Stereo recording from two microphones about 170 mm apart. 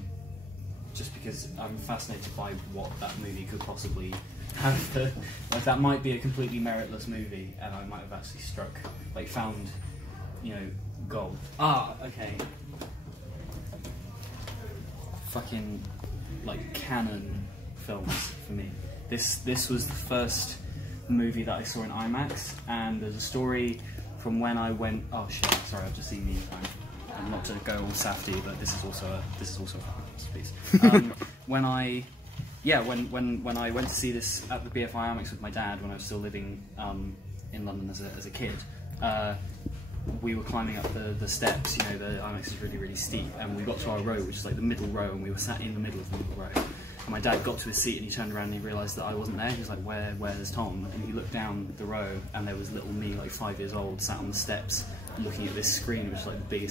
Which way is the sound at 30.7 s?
15° left (ahead or behind).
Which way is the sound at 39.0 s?
15° left (ahead or behind).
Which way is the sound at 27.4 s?
15° left (ahead or behind).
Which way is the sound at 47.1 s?
15° left (ahead or behind).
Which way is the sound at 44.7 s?
15° left (ahead or behind).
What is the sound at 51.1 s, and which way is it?
Speech, 15° left (ahead or behind).